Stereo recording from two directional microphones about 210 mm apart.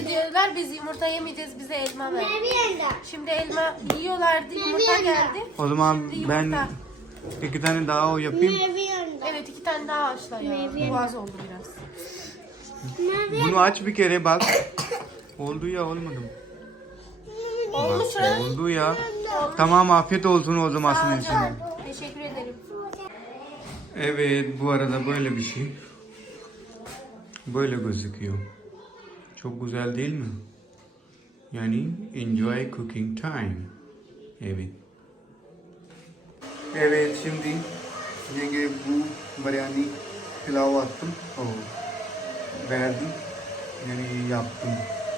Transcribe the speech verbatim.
Diyorlar biz yumurta yemeyeceğiz, bize elma ver. Şimdi elma yiyorlardı, yumurta geldi. O zaman ben iki tane daha o yapayım. Evet, iki tane daha haşla ya. Boğaz oldu biraz. Bunu aç bir kere bak. Oldu ya, olmadı mı? Olmuş ha. Oldu ya. Olmuş. Tamam, afiyet olsun o zaman sana. Teşekkür ederim. Evet, bu arada böyle bir şey. Böyle gözüküyor. Çok güzel değil mi? Yani enjoy cooking time. Evet. Evet, şimdi yenge bu biryani pilav attım. Oh. Verdim. Yani yaptım.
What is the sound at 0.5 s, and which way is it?
A man's voice, 15° left (ahead or behind).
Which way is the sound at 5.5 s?
5° left (ahead or behind).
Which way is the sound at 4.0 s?
15° left (ahead or behind).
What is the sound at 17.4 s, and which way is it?
Music, 30° left (ahead or behind).